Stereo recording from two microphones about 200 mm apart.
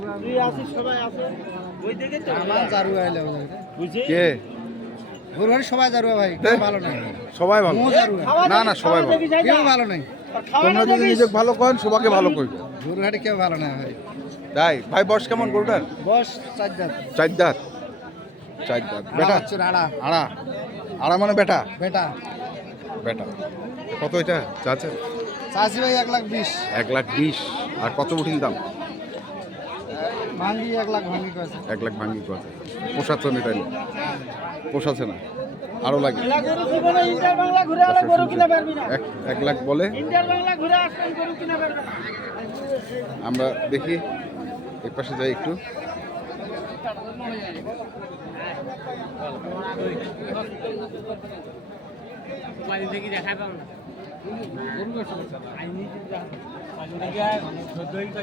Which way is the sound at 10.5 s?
35° left (ahead or behind).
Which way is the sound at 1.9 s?
50° left (ahead or behind).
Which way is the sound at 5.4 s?
60° left (ahead or behind).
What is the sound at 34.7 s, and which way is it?
Speech, 5° right (ahead or behind).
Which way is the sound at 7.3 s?
10° left (ahead or behind).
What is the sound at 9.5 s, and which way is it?
Speech, 60° left (ahead or behind).